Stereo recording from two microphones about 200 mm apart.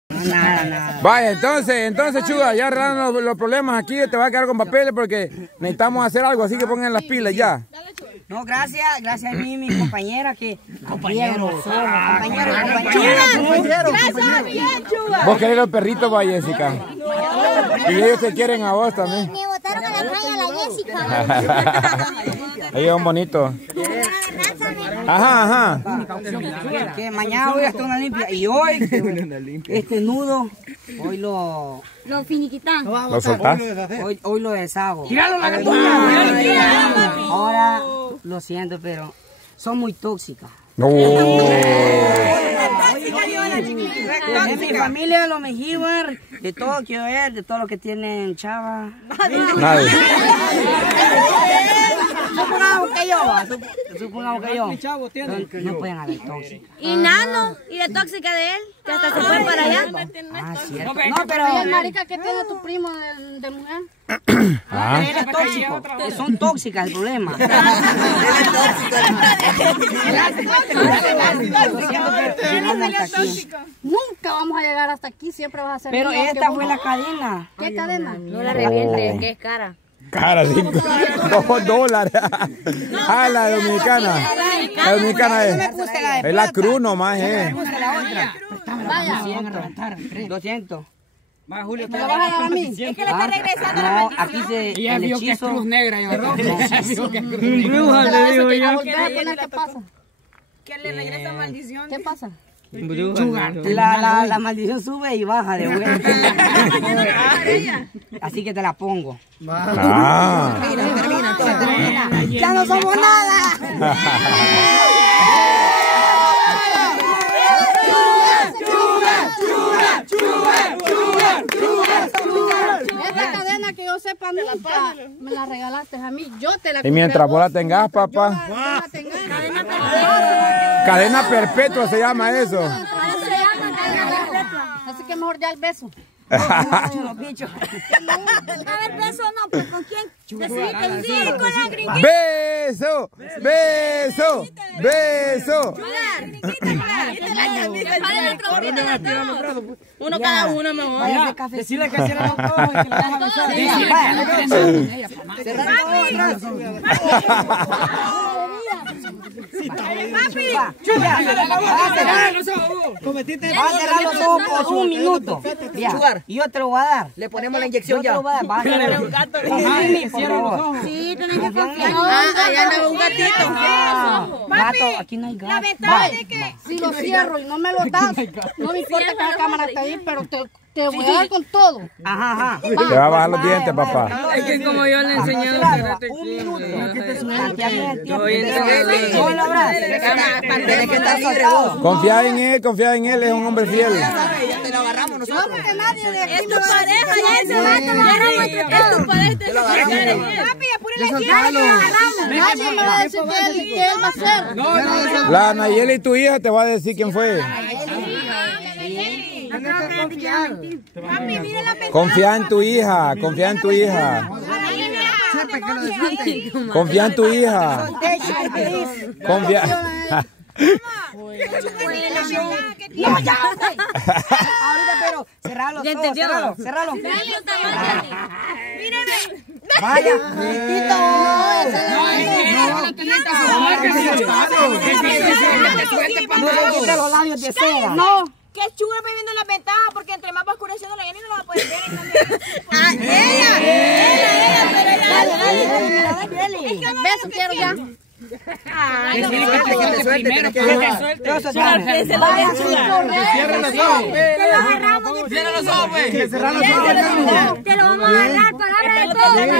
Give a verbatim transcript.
Nada, nada. Vaya, entonces, entonces, Chuga, ya arreglando los, los problemas aquí, te va a quedar con papeles porque necesitamos hacer algo, así que pongan las pilas ya. No, gracias, gracias a mí, mi compañera, que... Compañero, ah, compañero, compañero, compañero. Gracias a mí, Chuga. Vos querés los perritos, va, Jessica. No. Y ellos te quieren a vos también. Me botaron a la calle a la Jessica. Ellos son bonitos. Ajá, ajá. Que mañana voy a hacer una limpia y hoy este nudo, hoy lo... Lo finiquitan. ¿Lo soltás? Hoy, hoy lo deshago. ¡Tíralo la gatuna! Ahora, lo siento, pero son muy tóxicas. No. De mi familia, los Mejíbar, de todo quiero ver, de todo lo que tienen chava. Nadie. Supongamos que yo, supongamos que yo, no, no pueden haber tóxica. Y Nano, y la tóxica de él, que hasta se fue para allá. Ah, cierto. No, pero... ¿Y el marica que tiene tu primo de, de mujer? Ah. Él es tóxico, son tóxicas el problema. Nunca vamos a llegar hasta aquí, siempre vas a ser. Pero esta fue la cadena. ¿Qué cadena? No la reviente, que es cara. Cara, cinco, dos dólares. Ah, la dominicana. La dominicana es. Es la cruz nomás, eh. doscientos. Va, Julio, ¿te lo vas a dar a mí? Es que le está regresando la bendición. Aquí se... Ella vio que es cruz negra y roja. Ella vio que es cruz negra. ¿Qué pasa? Que le regresa maldición. ¿Qué pasa? Chugar. La, la, la maldición sube y baja de vuelta. Así que te la pongo. Ah. Termina, termina, termina. ¡Ya no somos nada! Esta cadena que yo sepa nunca me la regalaste a mí, yo te la... Y mientras vos la tengas, papá. Cadena perpetua. Cadena perpetua se llama eso. Así que mejor ya el beso. A ver, beso no, pues ¿con quién? Decidiste, sí, con la gringuita. Beso, beso, beso. Uno cada uno me voy. Decirle que hicieran los todos y que la vas a Papi, cometiste. Va a cerrar los ojos por un minuto. Y yo te lo voy a dar. Le ponemos la inyección ya. Va a cerrar un gato. Sí, tenés que confiar. Ah, allá anda un gatito. Gato, aquí no hay gato. La ventaja es que si lo cierro y no me lo das, no me importa que la cámara esté ahí, pero te... Te voy a dar con todo. Ajá, ajá. Te va a bajar los dientes, papá. Es que como yo le enseñé a karate. Un minuto. Confía en él, confía en él, es un hombre fiel. Ya te lo agarramos nosotros. No, porque nadie de aquí. Es tu pareja, es tu pareja. Papi, apúrale la izquierda. Nadie me va a decir qué él va a hacer. La Nayeli, tu hija, te va a decir quién fue. Confía en tu hija, confía en tu hija. Confía en tu hija. Confía. No, ya. Ahorita, pero cerralo, cerralo, cerralo. Mírame. Vaya, chiquito. No, los labios de cera. No. Que es Chuga viviendo en la ventaja, porque entre más va oscureciendo la Jenny no la va a poder ver. ¡Ah, ella! ¡Ella, ella! Pero dale, dale, dale, dale. Es que no beso quiero ya. Ah, no, que te suelte, que te suelte. Se lo vaya sin correr. Cierra los ojos. Cierra los ojos, pues. Cierra los ojos. Te lo vamos a agarrar, palabra de todo.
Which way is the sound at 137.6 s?
40° left (ahead or behind).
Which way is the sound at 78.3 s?
65° left (ahead or behind).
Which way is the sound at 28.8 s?
45° right (ahead or behind).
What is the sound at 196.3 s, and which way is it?
Speech, 45° left (ahead or behind).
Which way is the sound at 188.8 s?
55° right (ahead or behind).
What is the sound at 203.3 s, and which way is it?
A man's voice, 20° left (ahead or behind).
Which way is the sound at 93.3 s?
50° left (ahead or behind).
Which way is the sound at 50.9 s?
45° left (ahead or behind).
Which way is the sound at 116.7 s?
40° left (ahead or behind).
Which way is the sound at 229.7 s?
40° left (ahead or behind).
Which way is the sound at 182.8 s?
15° left (ahead or behind).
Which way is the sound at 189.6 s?
50° left (ahead or behind).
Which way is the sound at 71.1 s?
40° left (ahead or behind).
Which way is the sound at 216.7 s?
20° left (ahead or behind).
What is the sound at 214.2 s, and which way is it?
Music, 35° left (ahead or behind).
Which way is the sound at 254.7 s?
55° right (ahead or behind).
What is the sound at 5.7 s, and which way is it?
Speech, 20° left (ahead or behind).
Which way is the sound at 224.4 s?
40° left (ahead or behind).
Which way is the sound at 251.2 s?
5° right (ahead or behind).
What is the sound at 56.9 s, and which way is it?
Speech, 55° left (ahead or behind).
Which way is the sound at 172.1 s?
65° left (ahead or behind).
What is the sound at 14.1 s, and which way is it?
A man's voice, 20° left (ahead or behind).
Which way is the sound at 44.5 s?
15° right (ahead or behind).